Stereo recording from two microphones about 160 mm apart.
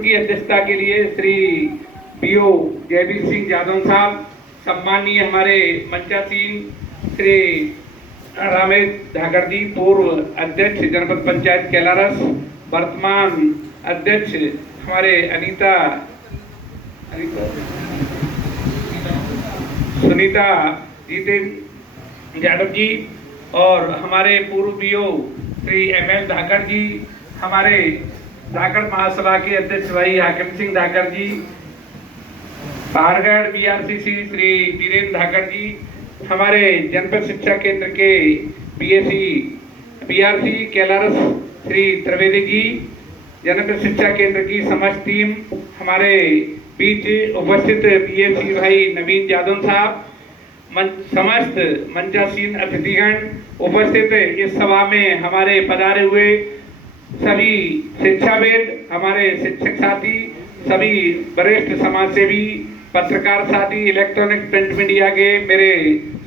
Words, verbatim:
की अध्यक्षता के लिए श्री बीओ जयवीर सिंह यादव साहब, सम्माननीय हमारे मंचासीन श्री रामेश धागड़दी, पूर्व अध्यक्ष जनपद पंचायत कैलारस, वर्तमान अध्यक्ष हमारे अनीता सुनीता जीतेंद्र यादव जी, और हमारे पूर्व बीओ श्री एम एल धाकड़ जी, हमारे धाकड़ महासभा के अध्यक्ष भाई हाकिम सिंह धाकड़ जी, पहाड़गढ़ बी आर सी सी श्री वीरेंद्र धाकड़ जी, हमारे जनपद शिक्षा केंद्र के B S C B R C Kailaras Shri Trivedi ji, जनपद शिक्षा केंद्र की समस्त टीम, हमारे बीच उपस्थित बी एस सी भाई नवीन यादव साहब, समस्त मंचासीन अतिथिगण, उपस्थित इस सभा में हमारे पधारे हुए सभी शिक्षाविद, हमारे शिक्षक साथी, सभी वरिष्ठ समाजसेवी, पत्रकार साथी, इलेक्ट्रॉनिक प्रिंट मीडिया के मेरे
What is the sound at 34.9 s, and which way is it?
A man's voice, 35° left (ahead or behind).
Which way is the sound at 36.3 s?
55° left (ahead or behind).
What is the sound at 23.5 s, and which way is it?
Speech, 50° left (ahead or behind).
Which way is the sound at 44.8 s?
85° left.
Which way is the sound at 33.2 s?
20° left (ahead or behind).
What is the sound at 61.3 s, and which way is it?
Speech, 90° left.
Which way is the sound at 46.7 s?
85° left.